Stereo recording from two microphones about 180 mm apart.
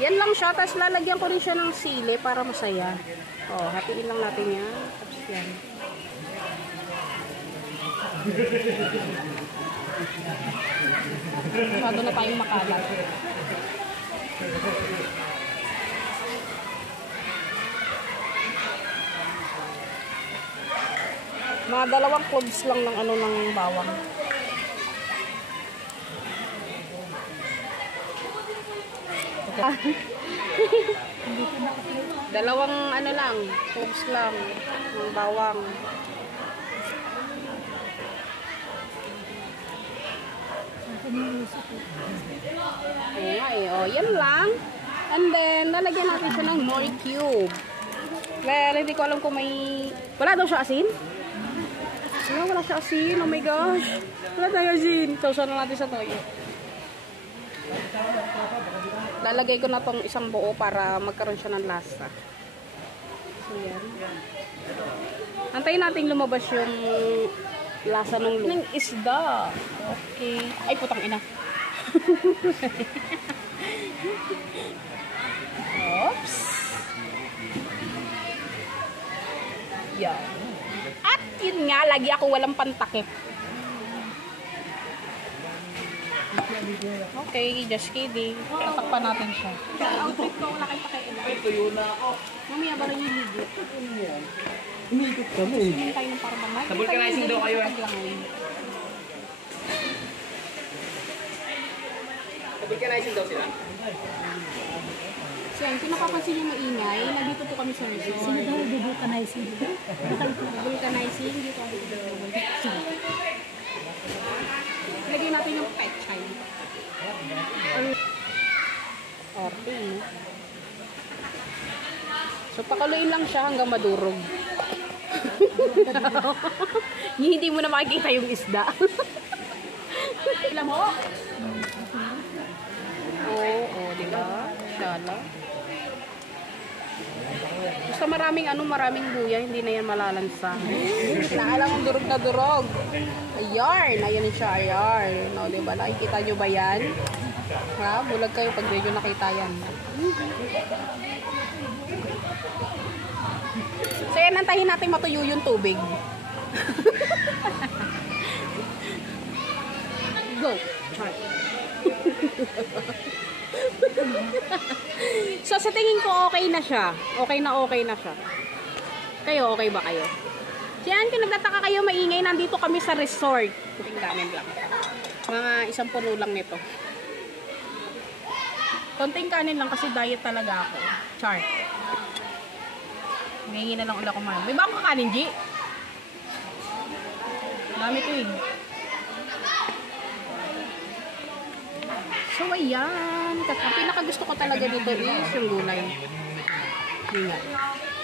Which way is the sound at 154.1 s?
10° right (ahead or behind).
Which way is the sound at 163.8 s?
5° left (ahead or behind).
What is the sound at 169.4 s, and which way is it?
A woman's voice, 5° right (ahead or behind).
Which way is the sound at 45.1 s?
25° right (ahead or behind).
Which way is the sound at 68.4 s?
5° right (ahead or behind).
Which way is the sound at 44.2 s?
25° right (ahead or behind).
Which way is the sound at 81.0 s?
10° right (ahead or behind).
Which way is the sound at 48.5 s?
Centre (ahead or behind).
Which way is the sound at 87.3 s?
Centre (ahead or behind).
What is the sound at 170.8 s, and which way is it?
A woman's voice, centre (ahead or behind).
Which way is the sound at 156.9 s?
5° right (ahead or behind).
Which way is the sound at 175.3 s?
Centre (ahead or behind).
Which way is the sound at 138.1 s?
5° right (ahead or behind).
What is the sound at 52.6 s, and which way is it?
A woman's voice, 15° right (ahead or behind).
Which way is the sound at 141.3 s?
20° right (ahead or behind).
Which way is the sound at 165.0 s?
5° left (ahead or behind).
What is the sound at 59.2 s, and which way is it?
Speech, 20° right (ahead or behind).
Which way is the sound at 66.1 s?
10° right (ahead or behind).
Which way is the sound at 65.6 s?
5° right (ahead or behind).